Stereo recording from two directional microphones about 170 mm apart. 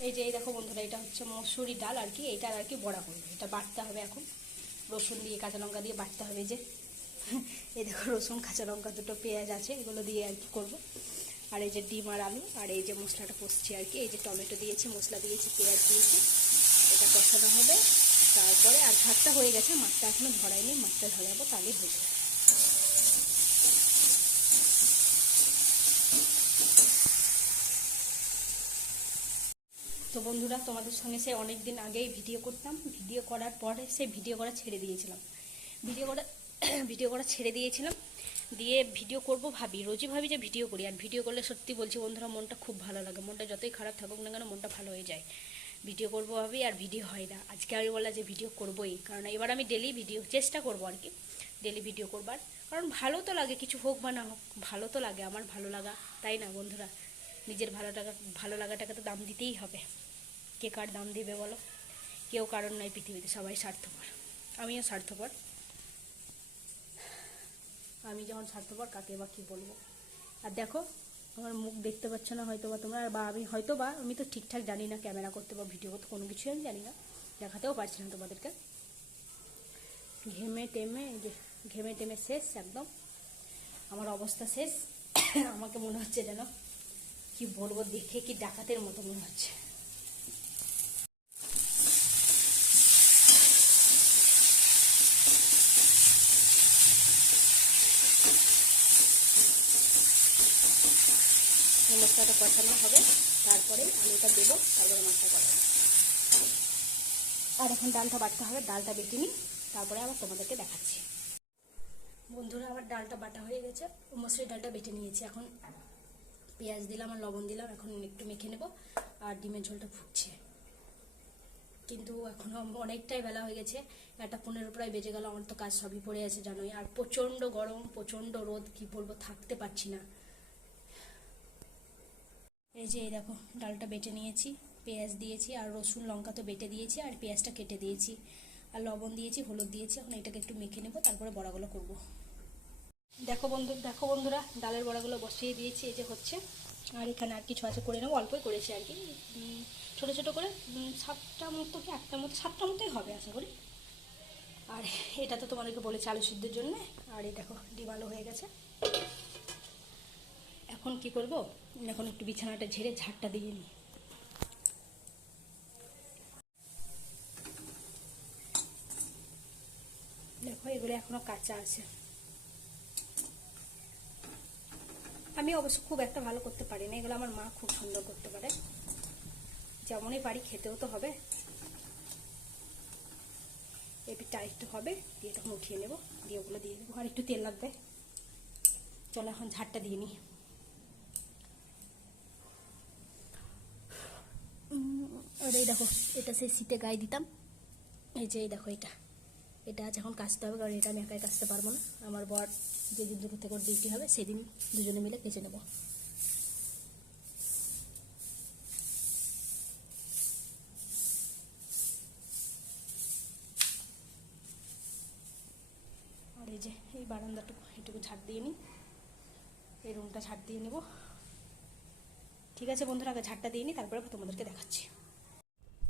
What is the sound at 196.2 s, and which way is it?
A woman's voice, 15° right (ahead or behind).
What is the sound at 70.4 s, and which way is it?
Speech, centre (ahead or behind).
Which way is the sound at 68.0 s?
Centre (ahead or behind).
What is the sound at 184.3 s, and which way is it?
A woman's voice, 5° right (ahead or behind).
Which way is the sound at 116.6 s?
Centre (ahead or behind).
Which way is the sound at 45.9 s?
5° right (ahead or behind).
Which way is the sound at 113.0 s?
Centre (ahead or behind).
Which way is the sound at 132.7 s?
Centre (ahead or behind).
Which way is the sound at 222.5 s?
Centre (ahead or behind).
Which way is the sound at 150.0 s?
Centre (ahead or behind).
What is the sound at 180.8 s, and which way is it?
Stir, 10° right (ahead or behind).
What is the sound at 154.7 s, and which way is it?
Speech, centre (ahead or behind).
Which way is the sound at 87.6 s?
Centre (ahead or behind).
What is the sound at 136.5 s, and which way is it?
Speech, centre (ahead or behind).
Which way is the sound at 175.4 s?
5° right (ahead or behind).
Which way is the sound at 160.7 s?
10° left (ahead or behind).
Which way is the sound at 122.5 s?
Centre (ahead or behind).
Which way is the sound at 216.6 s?
Centre (ahead or behind).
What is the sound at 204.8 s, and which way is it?
Speech, 25° right (ahead or behind).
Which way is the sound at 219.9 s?
Centre (ahead or behind).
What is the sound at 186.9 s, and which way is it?
A woman's voice, 10° right (ahead or behind).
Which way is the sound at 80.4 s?
5° left (ahead or behind).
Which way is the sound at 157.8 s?
5° right (ahead or behind).